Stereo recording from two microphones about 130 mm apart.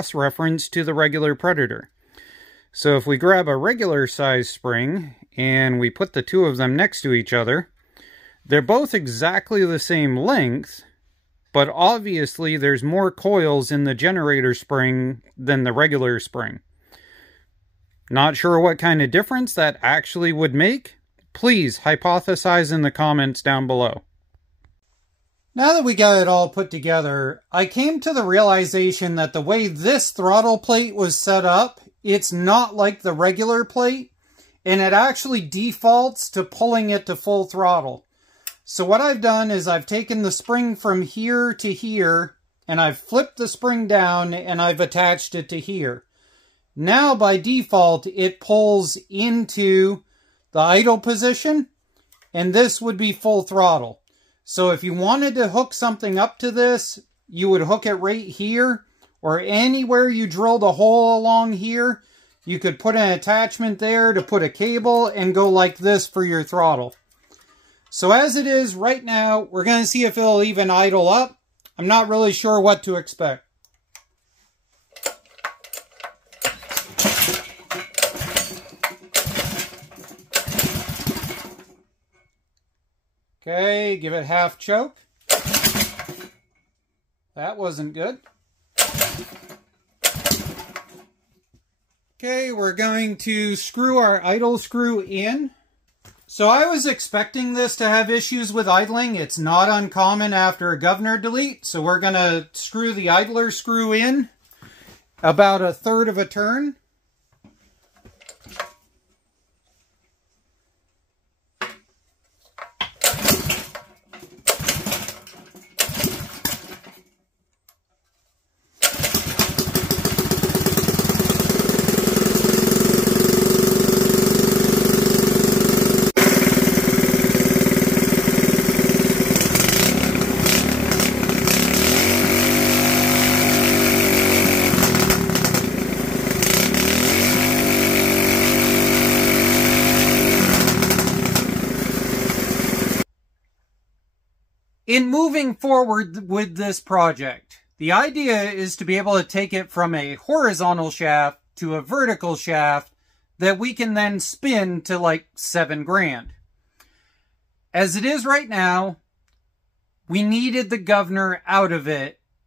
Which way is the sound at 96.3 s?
50° left (ahead or behind).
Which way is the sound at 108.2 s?
Centre (ahead or behind).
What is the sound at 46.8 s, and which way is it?
Speech, 35° right (ahead or behind).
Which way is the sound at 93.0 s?
90° right.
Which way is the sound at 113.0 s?
Centre (ahead or behind).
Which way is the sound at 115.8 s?
Centre (ahead or behind).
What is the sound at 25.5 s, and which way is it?
Speech, 35° right (ahead or behind).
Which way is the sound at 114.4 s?
Centre (ahead or behind).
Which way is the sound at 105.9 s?
70° right (ahead or behind).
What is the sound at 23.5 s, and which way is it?
Speech, 10° left (ahead or behind).